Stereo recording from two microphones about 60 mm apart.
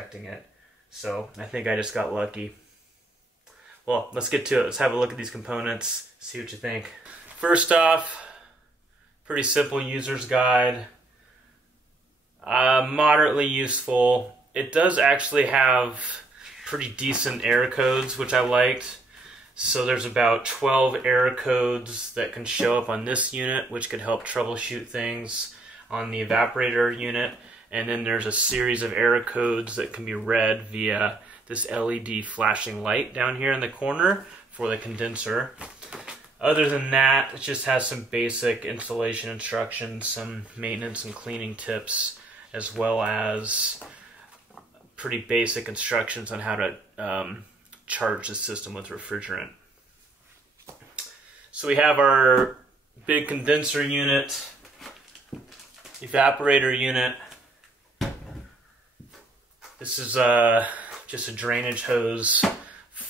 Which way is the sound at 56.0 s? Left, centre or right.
Centre.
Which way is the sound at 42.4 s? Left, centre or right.
Centre.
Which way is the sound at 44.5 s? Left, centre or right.
Right.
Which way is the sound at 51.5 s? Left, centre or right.
Centre.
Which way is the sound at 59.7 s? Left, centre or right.
Centre.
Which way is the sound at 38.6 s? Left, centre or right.
Right.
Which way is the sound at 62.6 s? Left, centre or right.
Right.